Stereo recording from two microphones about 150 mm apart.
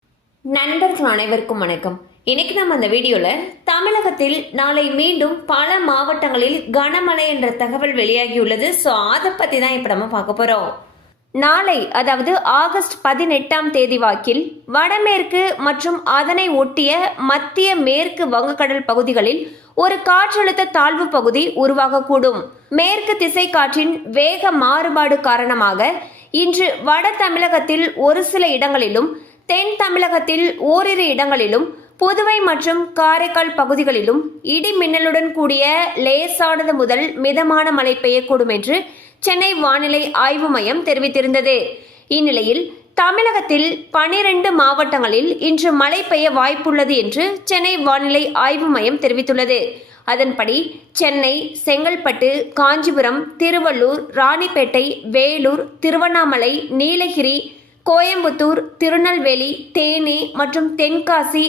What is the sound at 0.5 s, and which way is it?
A woman's voice, 30° left (ahead or behind).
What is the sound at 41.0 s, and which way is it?
A woman's voice, 5° left (ahead or behind).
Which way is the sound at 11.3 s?
10° left (ahead or behind).